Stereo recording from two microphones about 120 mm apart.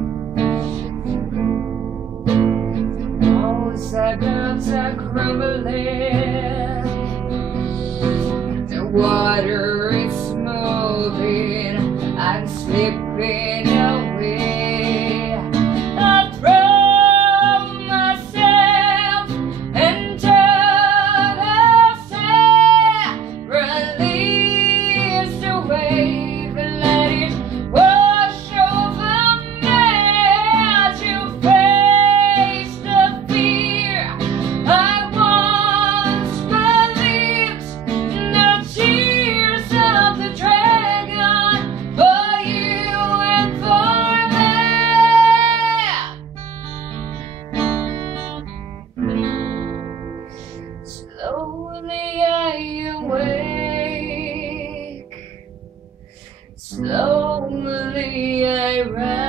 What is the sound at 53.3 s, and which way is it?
Music, 55° right (ahead or behind).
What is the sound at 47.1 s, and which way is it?
Music, 60° right (ahead or behind).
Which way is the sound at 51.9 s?
55° right (ahead or behind).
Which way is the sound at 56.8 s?
45° right (ahead or behind).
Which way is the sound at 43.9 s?
55° right (ahead or behind).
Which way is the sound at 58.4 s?
50° right (ahead or behind).